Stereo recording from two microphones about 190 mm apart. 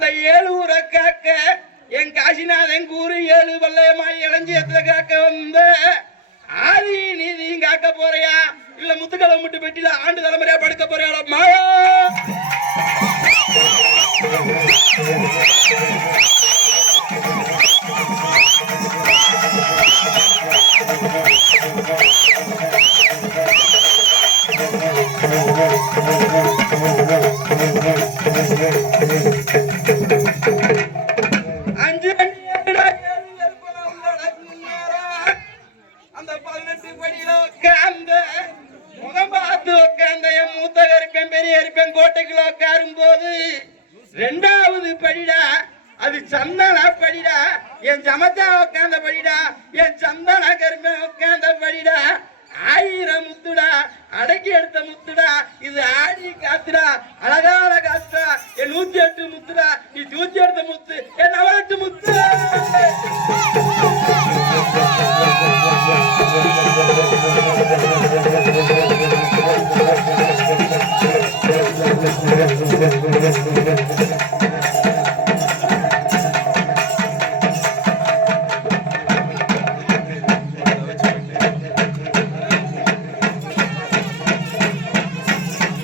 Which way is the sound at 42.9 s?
65° left (ahead or behind).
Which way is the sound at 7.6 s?
65° left (ahead or behind).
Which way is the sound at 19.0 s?
40° left (ahead or behind).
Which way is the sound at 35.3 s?
60° left (ahead or behind).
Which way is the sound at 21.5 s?
35° left (ahead or behind).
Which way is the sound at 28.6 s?
55° left (ahead or behind).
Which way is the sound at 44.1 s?
60° left (ahead or behind).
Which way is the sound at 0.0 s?
60° left (ahead or behind).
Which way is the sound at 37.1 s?
60° left (ahead or behind).